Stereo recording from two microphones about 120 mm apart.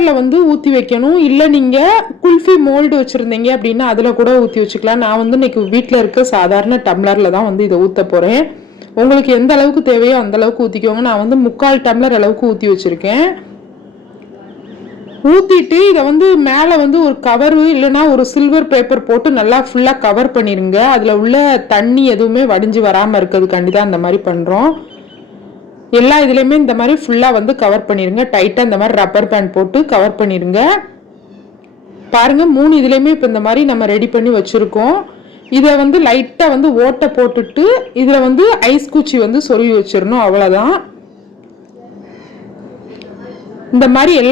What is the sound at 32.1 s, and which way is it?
Speech, 60° left (ahead or behind).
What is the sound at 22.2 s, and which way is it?
Speech, 45° left (ahead or behind).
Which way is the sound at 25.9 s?
55° left (ahead or behind).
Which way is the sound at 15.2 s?
60° left (ahead or behind).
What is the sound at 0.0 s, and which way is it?
A woman's voice, 50° left (ahead or behind).